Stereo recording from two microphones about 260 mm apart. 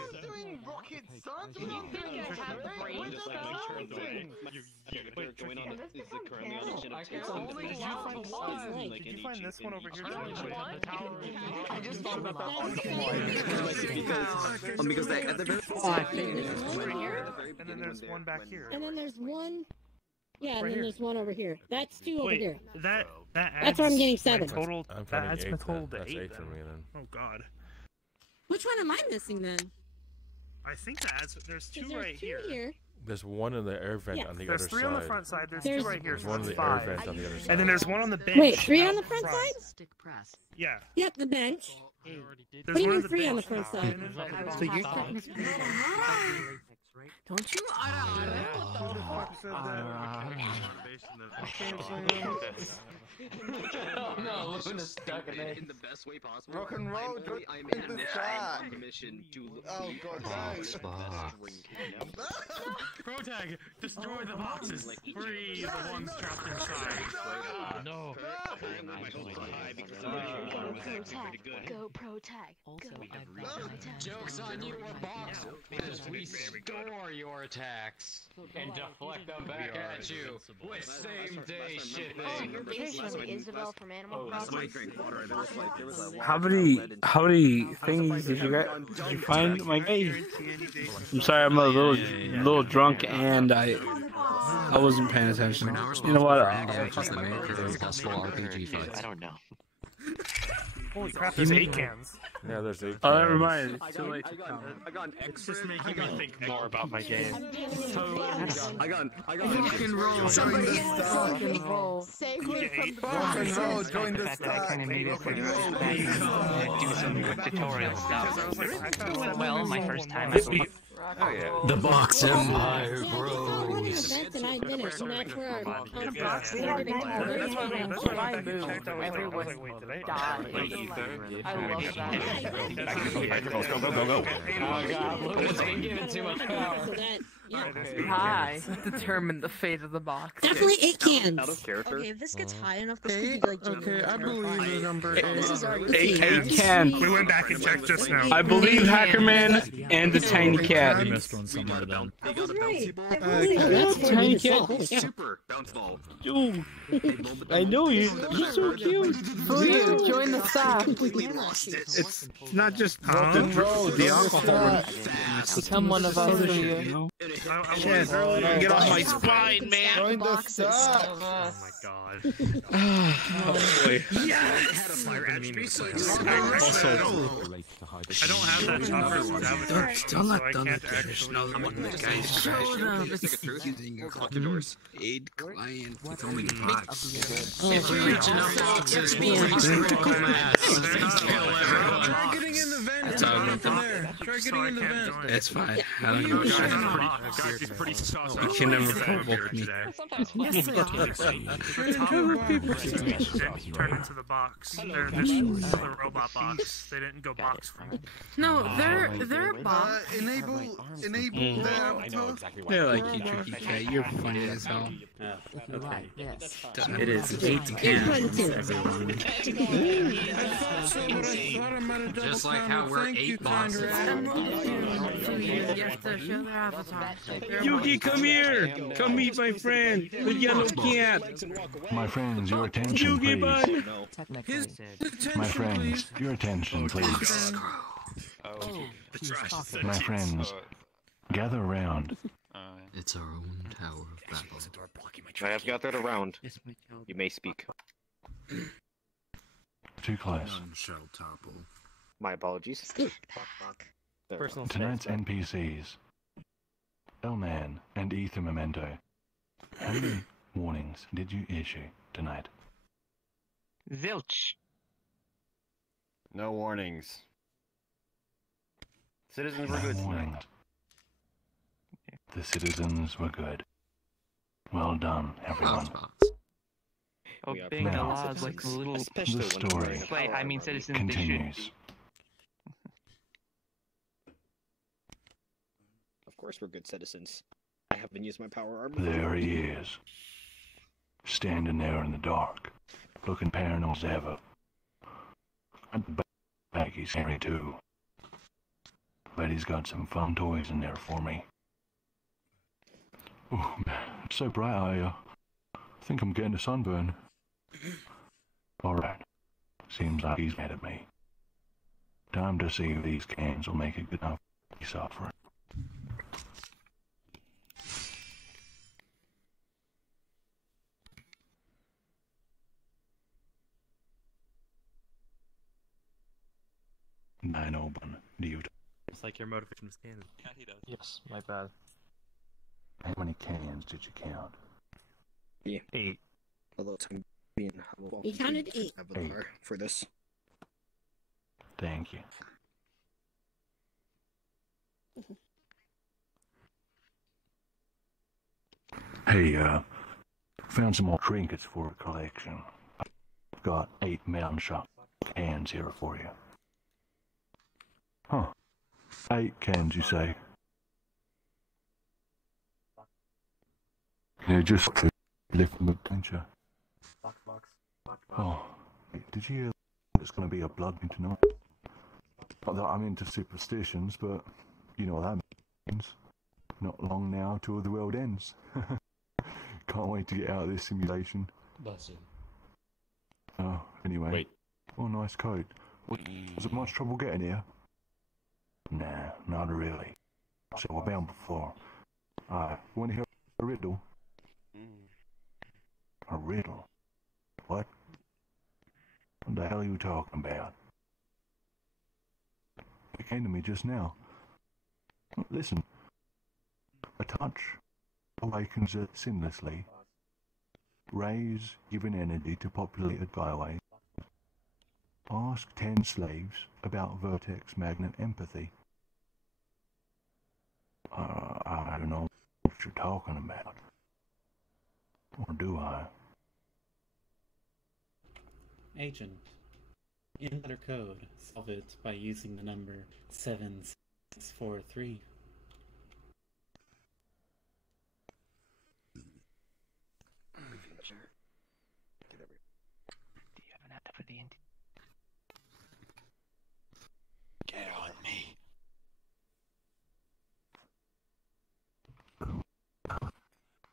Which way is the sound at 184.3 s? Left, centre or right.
Right.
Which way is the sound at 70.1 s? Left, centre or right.
Centre.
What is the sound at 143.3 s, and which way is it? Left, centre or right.
Speech, centre.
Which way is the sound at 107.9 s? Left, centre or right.
Right.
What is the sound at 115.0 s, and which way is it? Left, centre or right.
Speech, centre.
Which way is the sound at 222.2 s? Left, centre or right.
Right.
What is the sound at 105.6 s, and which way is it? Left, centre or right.
Speech, right.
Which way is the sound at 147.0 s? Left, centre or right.
Right.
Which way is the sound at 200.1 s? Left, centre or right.
Right.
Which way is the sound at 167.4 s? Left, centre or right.
Right.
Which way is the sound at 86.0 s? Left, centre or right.
Centre.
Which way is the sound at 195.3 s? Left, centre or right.
Left.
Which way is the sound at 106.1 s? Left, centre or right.
Right.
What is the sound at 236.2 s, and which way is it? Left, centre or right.
Speech, centre.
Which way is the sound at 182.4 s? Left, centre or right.
Right.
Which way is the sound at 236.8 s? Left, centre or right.
Right.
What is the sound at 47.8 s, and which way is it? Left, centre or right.
Music, right.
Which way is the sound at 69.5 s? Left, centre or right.
Left.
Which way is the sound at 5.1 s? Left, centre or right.
Right.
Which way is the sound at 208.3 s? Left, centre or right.
Right.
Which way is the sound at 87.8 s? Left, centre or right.
Centre.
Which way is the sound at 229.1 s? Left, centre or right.
Left.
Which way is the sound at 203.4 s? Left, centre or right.
Right.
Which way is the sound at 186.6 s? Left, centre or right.
Right.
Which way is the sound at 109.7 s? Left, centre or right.
Left.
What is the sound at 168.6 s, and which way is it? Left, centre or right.
Speech, left.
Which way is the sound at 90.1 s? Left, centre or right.
Left.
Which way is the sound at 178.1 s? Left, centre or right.
Left.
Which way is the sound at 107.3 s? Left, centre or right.
Left.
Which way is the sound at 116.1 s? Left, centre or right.
Left.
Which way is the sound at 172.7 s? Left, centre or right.
Left.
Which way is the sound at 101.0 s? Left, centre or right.
Centre.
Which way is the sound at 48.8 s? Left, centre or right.
Centre.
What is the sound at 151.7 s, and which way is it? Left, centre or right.
Speech, right.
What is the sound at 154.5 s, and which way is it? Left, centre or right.
Speech, left.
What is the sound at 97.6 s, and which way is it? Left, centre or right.
Speech, left.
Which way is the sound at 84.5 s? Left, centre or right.
Left.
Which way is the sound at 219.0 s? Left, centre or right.
Right.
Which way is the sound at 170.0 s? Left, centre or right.
Right.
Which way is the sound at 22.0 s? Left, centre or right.
Right.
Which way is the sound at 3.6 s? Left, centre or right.
Left.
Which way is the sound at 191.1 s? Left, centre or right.
Right.